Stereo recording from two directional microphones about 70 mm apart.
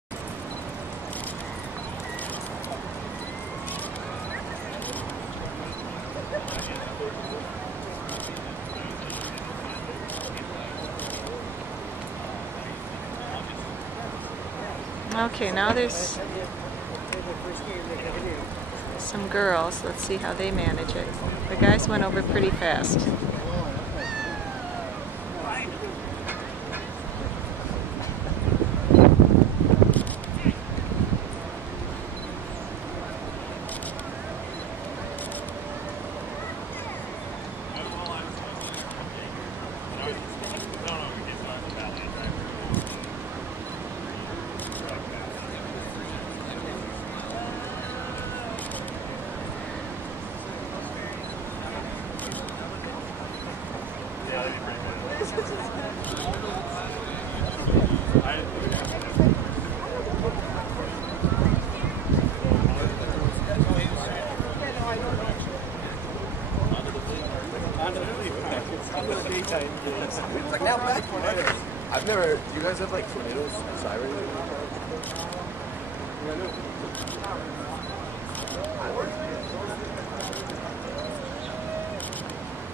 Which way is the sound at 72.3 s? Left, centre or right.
Left.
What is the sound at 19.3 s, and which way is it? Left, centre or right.
Speech, centre.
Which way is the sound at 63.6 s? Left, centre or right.
Left.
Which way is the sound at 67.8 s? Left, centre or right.
Left.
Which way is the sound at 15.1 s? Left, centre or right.
Centre.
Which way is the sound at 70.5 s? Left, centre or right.
Left.